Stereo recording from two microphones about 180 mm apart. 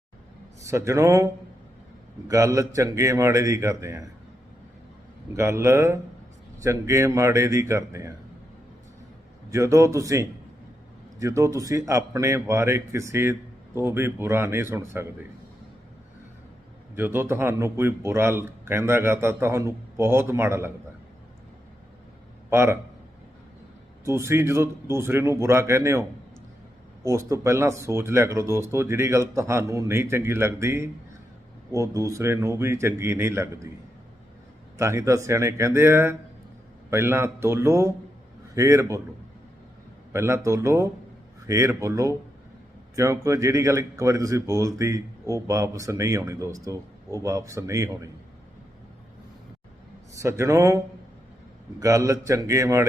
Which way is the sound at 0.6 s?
15° right (ahead or behind).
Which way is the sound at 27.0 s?
15° right (ahead or behind).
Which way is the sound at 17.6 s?
15° right (ahead or behind).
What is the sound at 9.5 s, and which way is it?
A man's voice, 15° right (ahead or behind).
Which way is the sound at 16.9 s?
10° right (ahead or behind).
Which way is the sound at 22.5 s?
15° right (ahead or behind).